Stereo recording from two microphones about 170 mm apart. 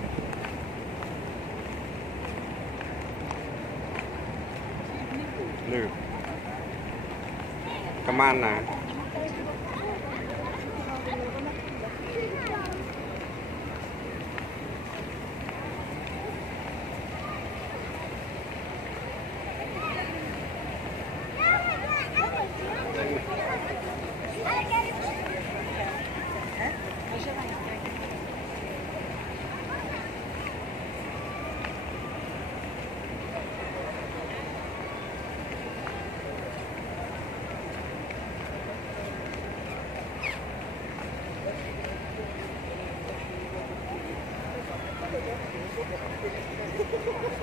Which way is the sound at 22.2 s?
20° left (ahead or behind).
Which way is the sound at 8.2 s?
15° right (ahead or behind).